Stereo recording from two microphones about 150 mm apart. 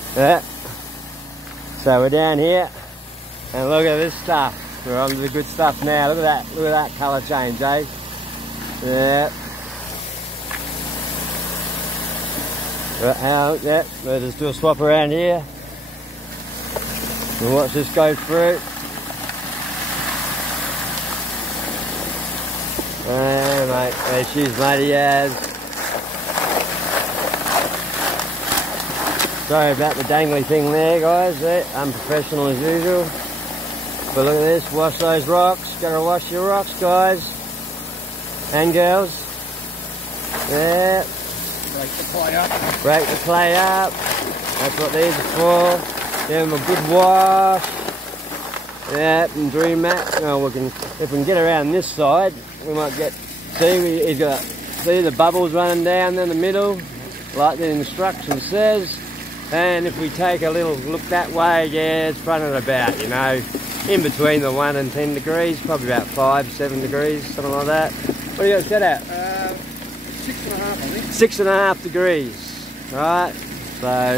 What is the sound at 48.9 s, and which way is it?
Speech, 10° right (ahead or behind).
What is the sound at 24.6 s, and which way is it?
Speech, 10° right (ahead or behind).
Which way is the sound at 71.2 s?
Centre (ahead or behind).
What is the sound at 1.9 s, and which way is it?
Speech, 20° right (ahead or behind).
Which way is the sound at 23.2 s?
15° right (ahead or behind).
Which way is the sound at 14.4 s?
5° left (ahead or behind).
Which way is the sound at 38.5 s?
20° right (ahead or behind).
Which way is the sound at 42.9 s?
10° right (ahead or behind).